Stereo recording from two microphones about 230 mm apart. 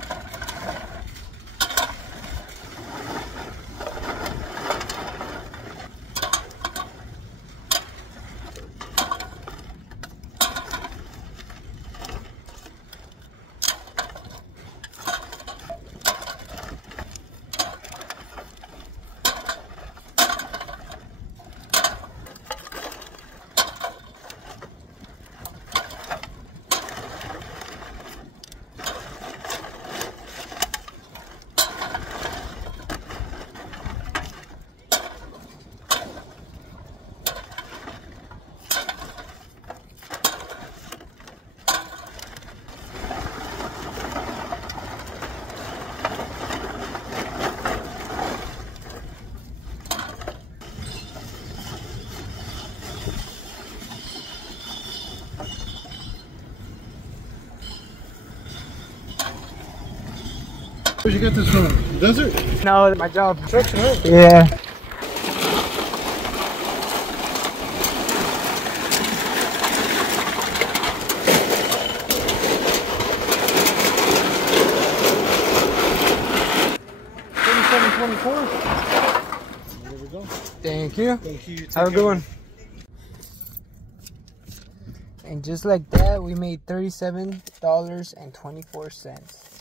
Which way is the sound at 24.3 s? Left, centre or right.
Centre.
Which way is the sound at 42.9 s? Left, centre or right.
Centre.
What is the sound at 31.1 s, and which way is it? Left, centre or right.
Stir, right.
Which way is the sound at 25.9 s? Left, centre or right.
Centre.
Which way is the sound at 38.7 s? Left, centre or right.
Right.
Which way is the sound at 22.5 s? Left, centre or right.
Centre.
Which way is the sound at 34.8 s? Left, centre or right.
Centre.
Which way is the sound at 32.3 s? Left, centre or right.
Centre.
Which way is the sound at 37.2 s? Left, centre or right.
Right.